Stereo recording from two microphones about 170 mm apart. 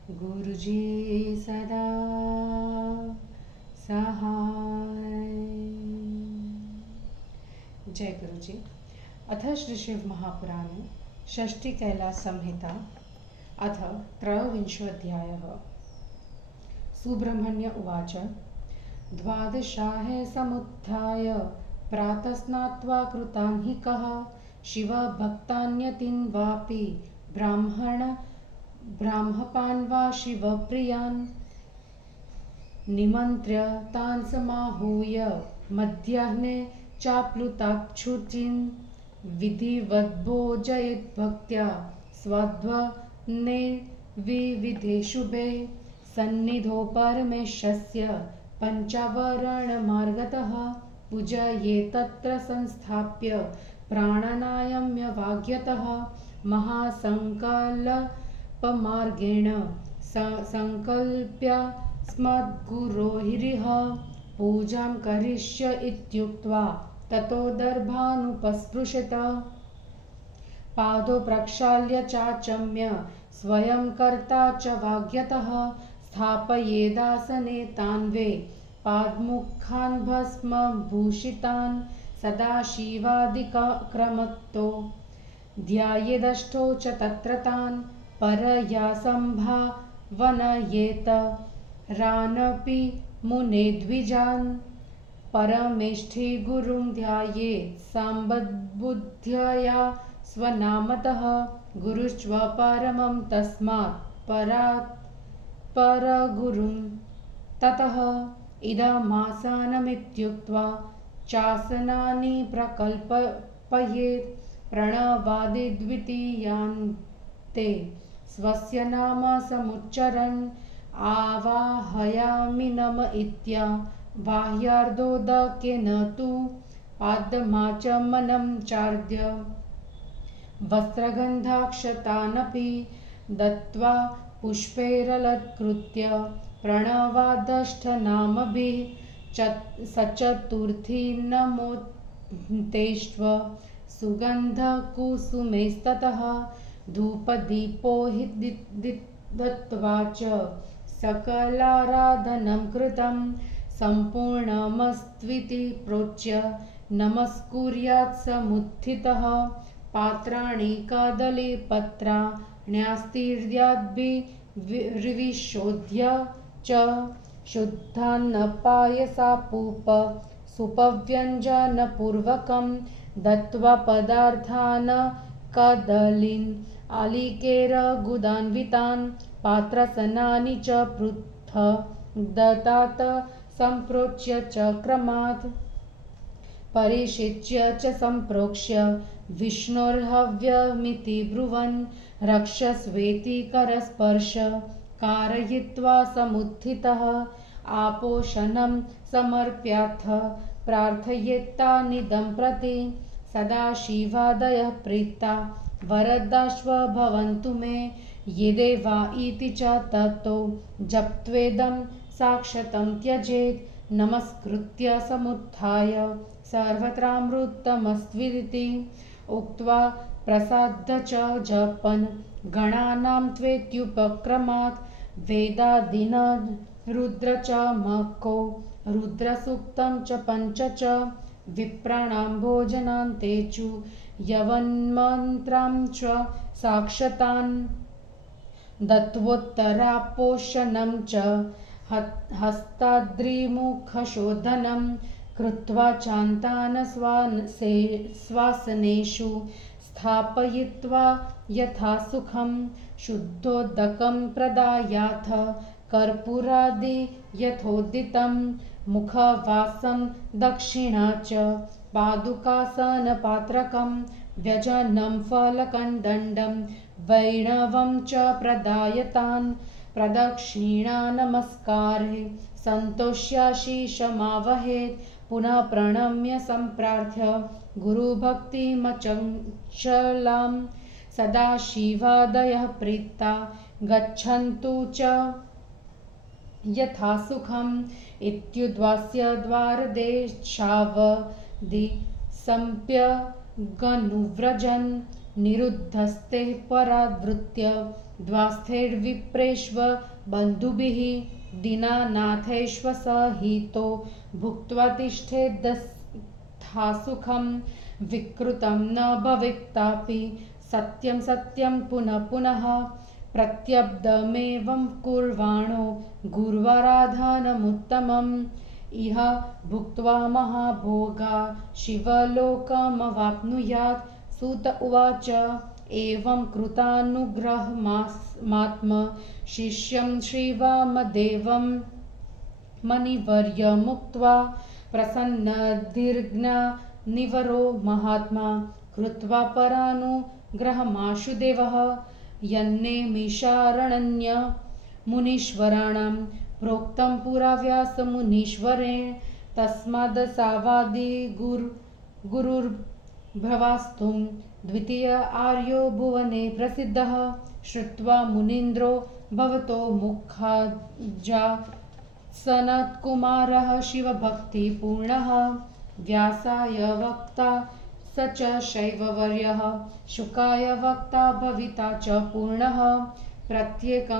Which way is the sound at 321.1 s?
40° right (ahead or behind).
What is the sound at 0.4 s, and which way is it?
Speech, 45° right (ahead or behind).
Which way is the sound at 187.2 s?
35° right (ahead or behind).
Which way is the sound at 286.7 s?
30° right (ahead or behind).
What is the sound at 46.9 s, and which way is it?
A woman's voice, 40° right (ahead or behind).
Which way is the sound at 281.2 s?
40° right (ahead or behind).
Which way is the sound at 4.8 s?
45° right (ahead or behind).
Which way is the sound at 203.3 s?
40° right (ahead or behind).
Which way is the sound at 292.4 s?
35° right (ahead or behind).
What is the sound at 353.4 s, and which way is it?
Speech, 40° right (ahead or behind).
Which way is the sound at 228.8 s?
40° right (ahead or behind).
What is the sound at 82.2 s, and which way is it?
A woman's voice, 45° right (ahead or behind).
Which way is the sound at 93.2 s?
35° right (ahead or behind).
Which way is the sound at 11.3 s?
40° right (ahead or behind).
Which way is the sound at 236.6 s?
30° right (ahead or behind).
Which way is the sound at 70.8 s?
35° right (ahead or behind).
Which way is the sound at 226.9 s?
40° right (ahead or behind).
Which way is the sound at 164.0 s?
35° right (ahead or behind).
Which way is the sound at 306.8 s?
40° right (ahead or behind).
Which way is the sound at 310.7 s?
40° right (ahead or behind).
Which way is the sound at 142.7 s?
35° right (ahead or behind).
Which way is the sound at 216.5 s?
40° right (ahead or behind).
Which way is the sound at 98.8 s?
45° right (ahead or behind).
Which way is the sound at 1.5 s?
45° right (ahead or behind).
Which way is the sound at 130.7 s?
35° right (ahead or behind).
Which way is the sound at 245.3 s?
30° right (ahead or behind).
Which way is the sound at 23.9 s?
40° right (ahead or behind).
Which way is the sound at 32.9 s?
35° right (ahead or behind).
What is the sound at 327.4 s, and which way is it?
A woman's voice, 40° right (ahead or behind).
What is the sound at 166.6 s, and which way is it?
A woman's voice, 30° right (ahead or behind).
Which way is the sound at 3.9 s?
45° right (ahead or behind).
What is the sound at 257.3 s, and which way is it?
Speech, 40° right (ahead or behind).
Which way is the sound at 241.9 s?
40° right (ahead or behind).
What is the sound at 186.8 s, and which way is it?
A woman's voice, 25° right (ahead or behind).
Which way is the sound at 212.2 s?
40° right (ahead or behind).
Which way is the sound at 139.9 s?
35° right (ahead or behind).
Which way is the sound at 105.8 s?
35° right (ahead or behind).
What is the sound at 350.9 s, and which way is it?
Speech, 40° right (ahead or behind).